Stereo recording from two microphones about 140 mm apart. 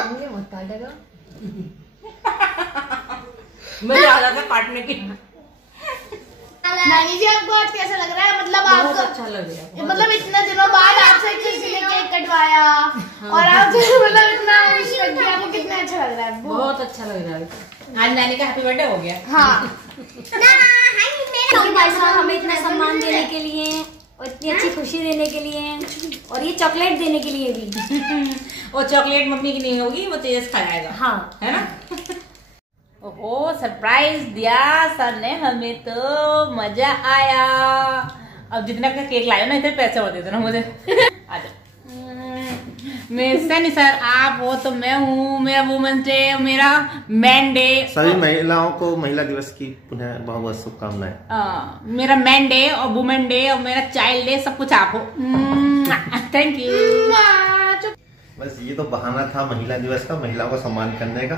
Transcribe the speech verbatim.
मुझे मत डालो। मैं आ रहा था काटने की। नानी जी आपको आज कैसा लग रहा है? मतलब आपको अच्छा लग रहा है? मतलब इतने दिनों बाद आपसे किसी ने केक कटवाया और आपसे मतलब इतना विश कर दिया, आपको कितना अच्छा लग रहा है? बहुत अच्छा लग रहा है। आज नानी का हैप्पी बर्थडे हो गया। हाँ भाई साहब हमें इतना सम्मान देने के लिए और इतनी अच्छी खुशी देने के लिए और ये चॉकलेट देने के लिए भी। और चॉकलेट मम्मी की नहीं होगी, वो तेज खाएगा। हाँ है ना। ओहो सरप्राइज दिया सर ने हमें, तो मजा आया। अब जितना का केक लाया ना इतने पैसे और दे देना मुझे। आजा। मैं सनी सर आप हो तो मैं हूँ। मेरा वुमेन्स डे, मेरा मैन डे। सभी महिलाओं को महिला दिवस की पुनः बहुत बहुत शुभकामनाएं। मेरा मैन डे और वुमेन डे और मेरा चाइल्ड डे सब कुछ आप हो। Thank you. बस ये तो बहाना था महिला दिवस का, महिलाओं को सम्मान करने का।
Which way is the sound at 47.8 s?
25° left (ahead or behind).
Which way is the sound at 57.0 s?
45° right (ahead or behind).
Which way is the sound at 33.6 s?
10° right (ahead or behind).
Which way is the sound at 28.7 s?
30° left (ahead or behind).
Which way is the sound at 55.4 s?
Centre (ahead or behind).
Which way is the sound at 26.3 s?
10° left (ahead or behind).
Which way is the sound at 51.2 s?
5° right (ahead or behind).